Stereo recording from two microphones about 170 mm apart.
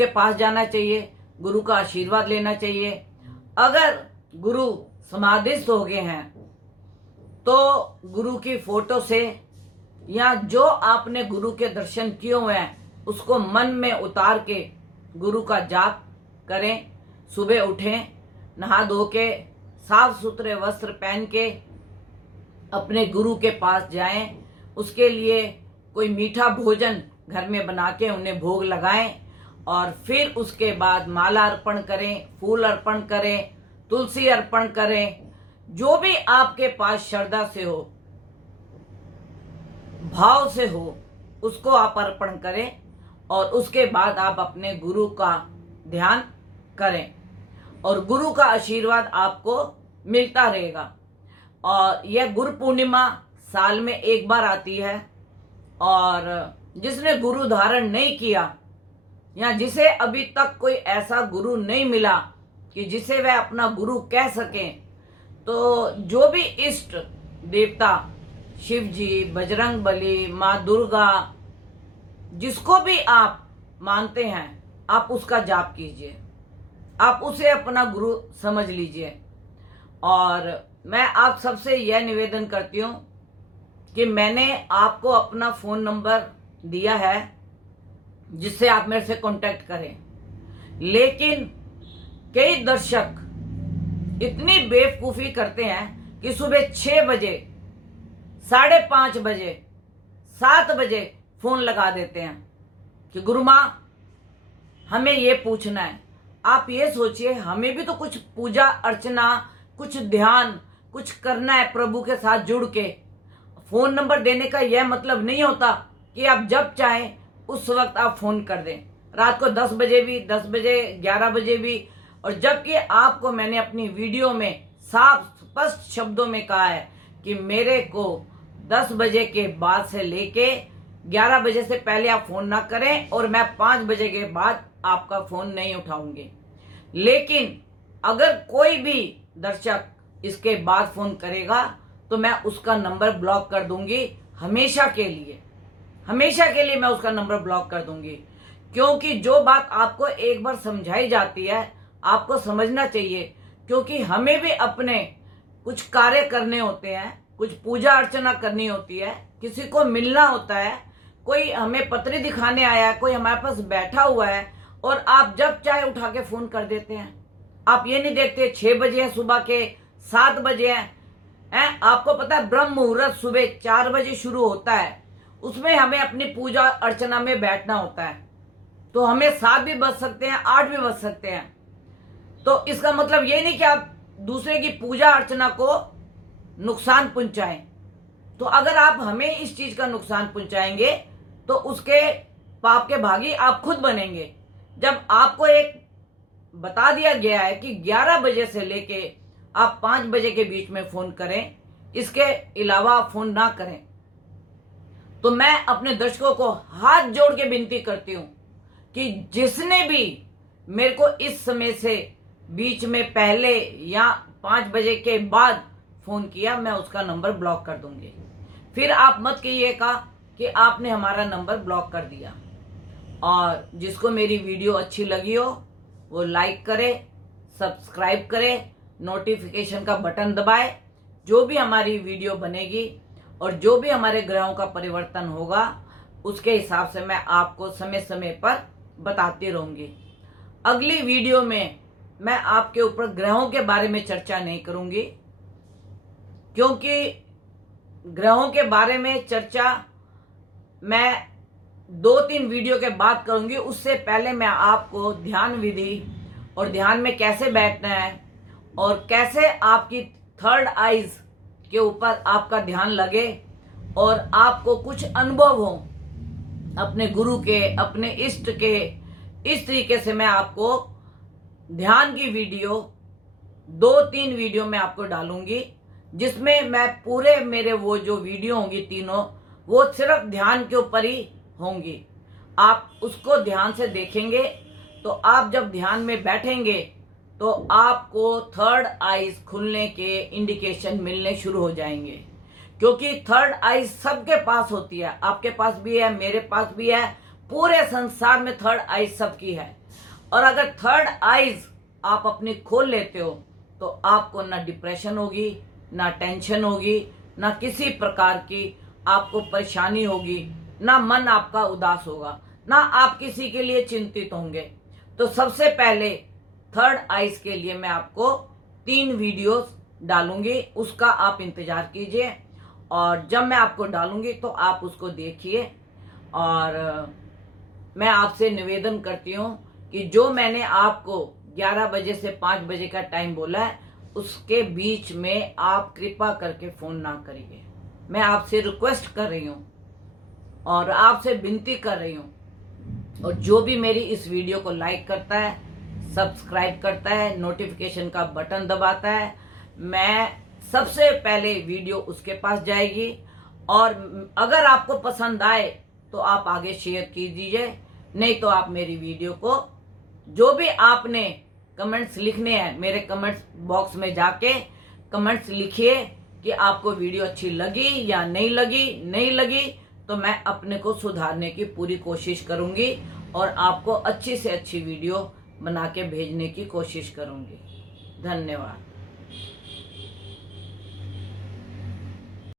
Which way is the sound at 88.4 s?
10° right (ahead or behind).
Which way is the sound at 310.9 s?
15° right (ahead or behind).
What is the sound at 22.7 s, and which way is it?
Speech, 15° right (ahead or behind).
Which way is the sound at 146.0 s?
10° right (ahead or behind).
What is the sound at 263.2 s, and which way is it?
A man's voice, 15° right (ahead or behind).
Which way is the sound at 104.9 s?
10° right (ahead or behind).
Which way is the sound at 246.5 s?
15° right (ahead or behind).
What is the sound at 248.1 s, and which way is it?
A man's voice, 15° right (ahead or behind).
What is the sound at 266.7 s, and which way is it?
A man's voice, 15° right (ahead or behind).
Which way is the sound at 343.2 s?
15° right (ahead or behind).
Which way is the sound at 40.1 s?
15° right (ahead or behind).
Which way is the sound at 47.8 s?
15° right (ahead or behind).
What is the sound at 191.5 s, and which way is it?
A man's voice, 15° right (ahead or behind).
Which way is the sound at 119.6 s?
10° right (ahead or behind).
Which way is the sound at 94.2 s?
15° right (ahead or behind).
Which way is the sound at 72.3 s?
15° right (ahead or behind).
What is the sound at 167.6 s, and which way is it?
A man's voice, 10° right (ahead or behind).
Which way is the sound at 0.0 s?
10° right (ahead or behind).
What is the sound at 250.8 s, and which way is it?
A man's voice, 15° right (ahead or behind).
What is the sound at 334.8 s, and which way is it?
Speech, 15° right (ahead or behind).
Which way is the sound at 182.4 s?
15° right (ahead or behind).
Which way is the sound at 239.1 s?
15° right (ahead or behind).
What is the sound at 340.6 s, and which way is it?
Speech, 15° right (ahead or behind).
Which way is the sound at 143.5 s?
15° right (ahead or behind).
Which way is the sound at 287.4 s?
15° right (ahead or behind).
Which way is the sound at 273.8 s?
10° right (ahead or behind).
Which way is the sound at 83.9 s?
15° right (ahead or behind).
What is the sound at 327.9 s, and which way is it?
A man's voice, 15° right (ahead or behind).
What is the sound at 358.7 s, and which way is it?
A woman's voice, 15° right (ahead or behind).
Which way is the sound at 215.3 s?
10° right (ahead or behind).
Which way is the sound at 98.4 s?
10° right (ahead or behind).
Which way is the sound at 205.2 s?
15° right (ahead or behind).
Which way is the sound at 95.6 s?
10° right (ahead or behind).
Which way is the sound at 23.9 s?
15° right (ahead or behind).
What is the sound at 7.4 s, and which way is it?
Speech, 15° right (ahead or behind).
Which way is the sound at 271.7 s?
15° right (ahead or behind).